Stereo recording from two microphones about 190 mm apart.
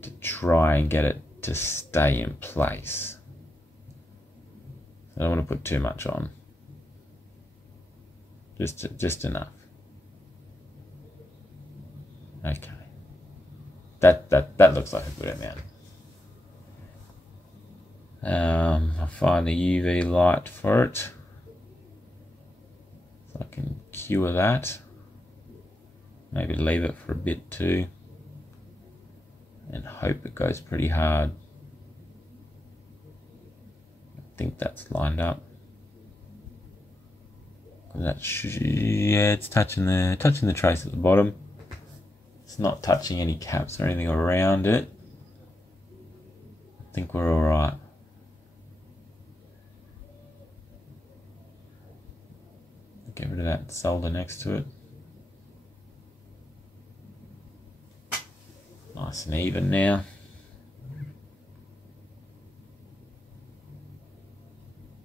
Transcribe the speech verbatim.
to try and get it to stay in place. I don't want to put too much on. Just, just enough. Okay. That, that, that looks like a good amount. Um, I'll find the U V light for it. So I can cure that. Maybe leave it for a bit too. And hope it goes pretty hard. I think that's lined up. That's, yeah, it's touching the touching the trace at the bottom. It's not touching any caps or anything around it. I think we're all right. Get rid of that solder next to it. Nice and even now.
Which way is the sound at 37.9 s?
10° left (ahead or behind).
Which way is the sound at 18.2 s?
5° left (ahead or behind).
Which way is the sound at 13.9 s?
15° left (ahead or behind).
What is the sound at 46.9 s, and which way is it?
Speech, 10° left (ahead or behind).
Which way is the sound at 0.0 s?
10° left (ahead or behind).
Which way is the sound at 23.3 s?
10° left (ahead or behind).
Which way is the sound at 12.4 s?
10° left (ahead or behind).